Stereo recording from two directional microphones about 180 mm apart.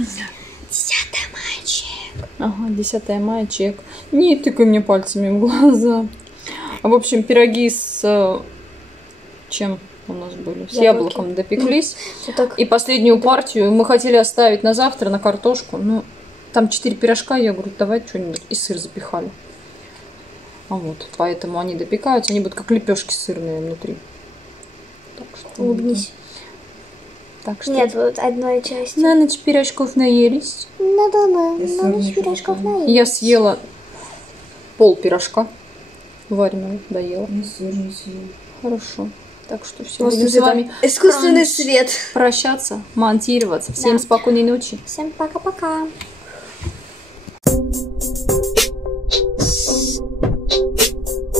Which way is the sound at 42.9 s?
5° right (ahead or behind).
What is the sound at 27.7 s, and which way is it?
A woman's voice, 10° right (ahead or behind).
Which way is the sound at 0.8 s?
5° left (ahead or behind).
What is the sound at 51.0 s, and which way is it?
Music, centre (ahead or behind).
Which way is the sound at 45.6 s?
Centre (ahead or behind).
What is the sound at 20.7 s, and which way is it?
A woman's voice, 5° right (ahead or behind).